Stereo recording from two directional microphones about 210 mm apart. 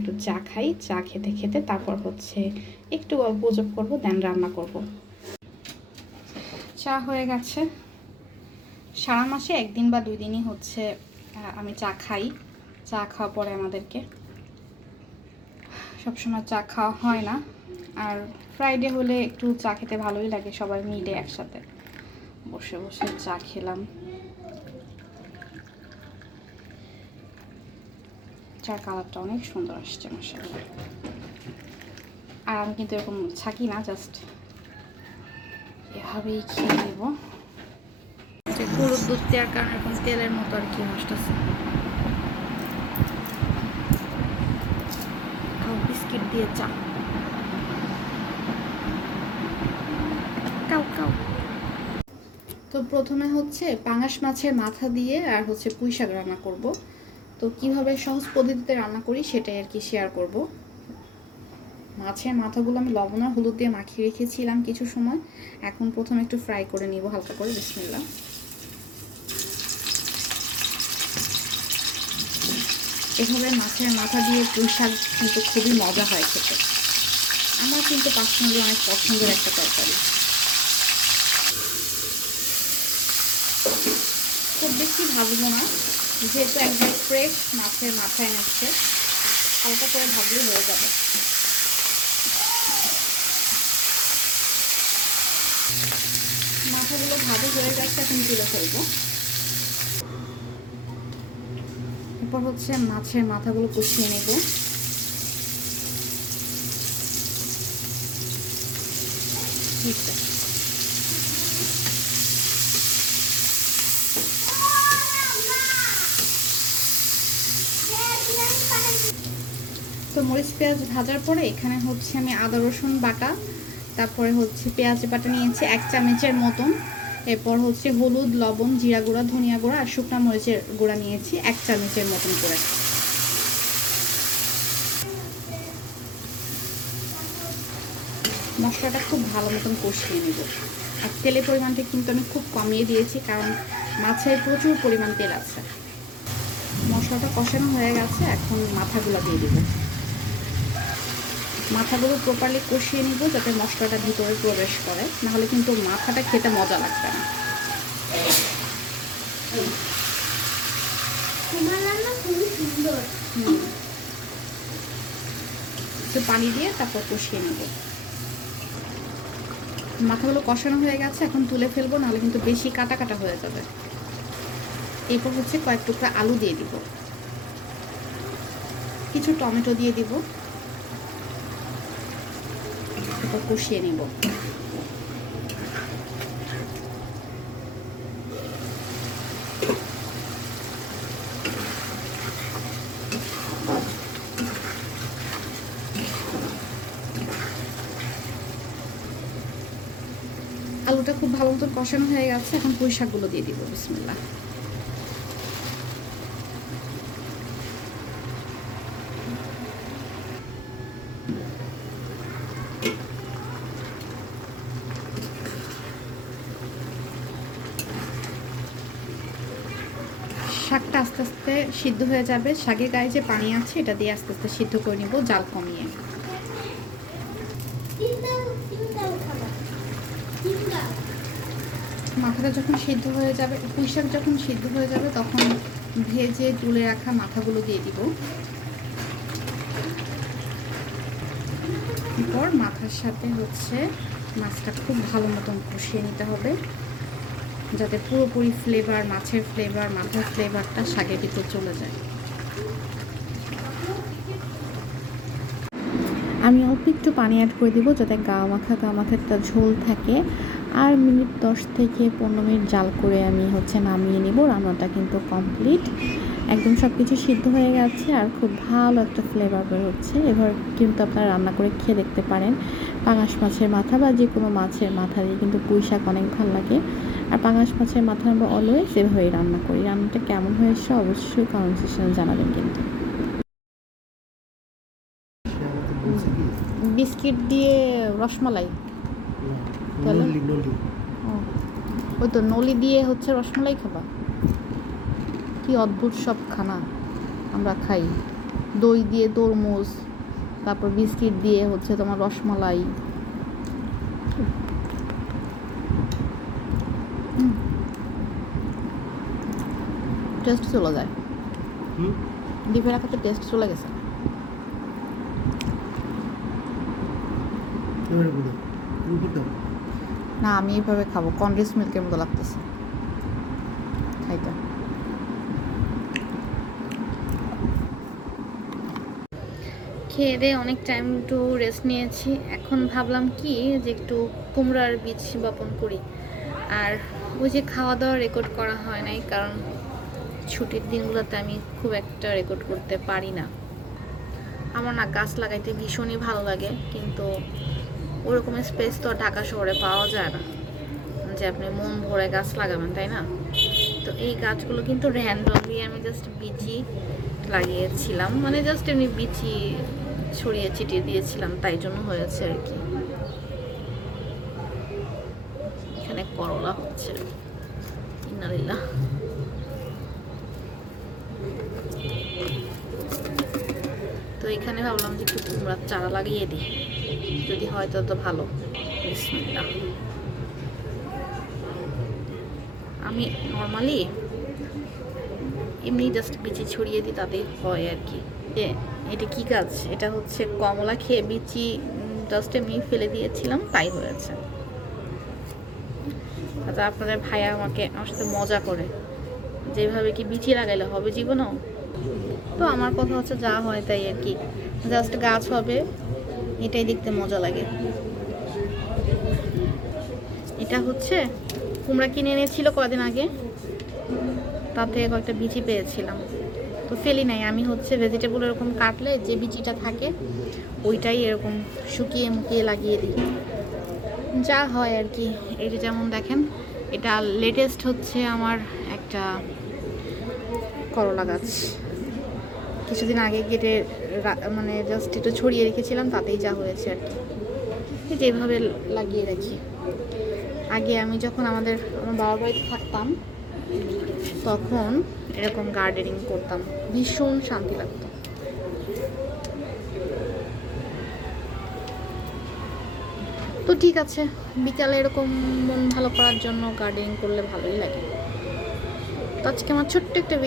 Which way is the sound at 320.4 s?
20° left (ahead or behind).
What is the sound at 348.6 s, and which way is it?
Speech, centre (ahead or behind).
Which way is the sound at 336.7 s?
5° left (ahead or behind).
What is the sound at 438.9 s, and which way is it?
A woman's voice, 20° left (ahead or behind).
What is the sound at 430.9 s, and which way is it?
A woman's voice, 15° left (ahead or behind).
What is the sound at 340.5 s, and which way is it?
A woman's voice, 5° left (ahead or behind).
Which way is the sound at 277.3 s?
25° left (ahead or behind).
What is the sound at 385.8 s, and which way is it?
A woman's voice, centre (ahead or behind).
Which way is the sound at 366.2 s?
5° left (ahead or behind).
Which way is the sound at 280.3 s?
25° left (ahead or behind).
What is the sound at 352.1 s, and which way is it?
Speech, 5° left (ahead or behind).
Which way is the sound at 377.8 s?
Centre (ahead or behind).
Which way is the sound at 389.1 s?
5° left (ahead or behind).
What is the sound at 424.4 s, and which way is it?
A woman's voice, 15° left (ahead or behind).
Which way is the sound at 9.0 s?
5° left (ahead or behind).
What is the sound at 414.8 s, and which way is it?
A woman's voice, 5° left (ahead or behind).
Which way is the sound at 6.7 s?
10° left (ahead or behind).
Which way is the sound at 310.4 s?
20° left (ahead or behind).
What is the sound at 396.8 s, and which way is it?
Speech, 5° left (ahead or behind).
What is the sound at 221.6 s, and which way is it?
A woman's voice, 40° left (ahead or behind).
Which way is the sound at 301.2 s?
25° left (ahead or behind).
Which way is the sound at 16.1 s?
5° left (ahead or behind).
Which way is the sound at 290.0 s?
20° left (ahead or behind).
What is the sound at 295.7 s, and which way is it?
Speech, 20° left (ahead or behind).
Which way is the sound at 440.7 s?
15° left (ahead or behind).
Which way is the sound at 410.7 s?
5° left (ahead or behind).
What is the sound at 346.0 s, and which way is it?
Speech, 5° left (ahead or behind).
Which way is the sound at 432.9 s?
15° left (ahead or behind).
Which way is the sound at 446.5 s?
20° left (ahead or behind).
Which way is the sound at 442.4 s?
30° left (ahead or behind).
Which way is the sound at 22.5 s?
5° left (ahead or behind).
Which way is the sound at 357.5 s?
10° left (ahead or behind).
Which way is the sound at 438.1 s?
5° left (ahead or behind).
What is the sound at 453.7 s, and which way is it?
A woman's voice, 15° left (ahead or behind).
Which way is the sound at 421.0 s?
10° left (ahead or behind).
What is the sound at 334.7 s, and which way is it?
A woman's voice, 5° left (ahead or behind).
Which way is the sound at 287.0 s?
25° left (ahead or behind).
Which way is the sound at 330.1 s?
Centre (ahead or behind).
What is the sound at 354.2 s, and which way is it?
Speech, 5° left (ahead or behind).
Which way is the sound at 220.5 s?
45° left (ahead or behind).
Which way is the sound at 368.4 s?
Centre (ahead or behind).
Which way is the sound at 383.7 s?
Centre (ahead or behind).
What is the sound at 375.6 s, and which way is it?
A woman's voice, centre (ahead or behind).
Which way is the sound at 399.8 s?
5° left (ahead or behind).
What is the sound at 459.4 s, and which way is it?
Speech, 20° left (ahead or behind).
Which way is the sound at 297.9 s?
20° left (ahead or behind).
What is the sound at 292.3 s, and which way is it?
Speech, 20° left (ahead or behind).